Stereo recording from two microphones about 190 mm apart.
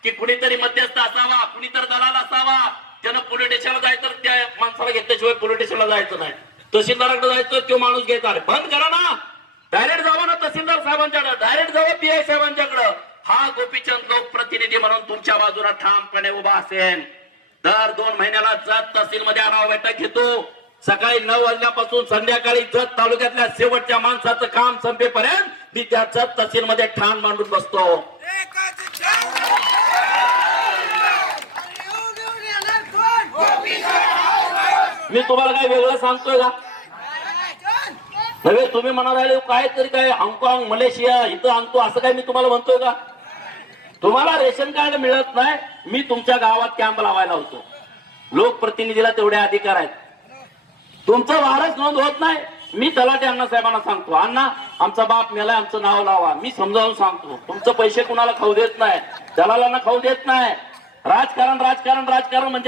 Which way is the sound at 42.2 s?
Centre (ahead or behind).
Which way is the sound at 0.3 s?
50° left (ahead or behind).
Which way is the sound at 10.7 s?
50° left (ahead or behind).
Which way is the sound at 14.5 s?
65° left (ahead or behind).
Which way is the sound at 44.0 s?
5° right (ahead or behind).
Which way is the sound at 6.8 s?
Centre (ahead or behind).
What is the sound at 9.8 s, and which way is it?
A man's voice, 50° left (ahead or behind).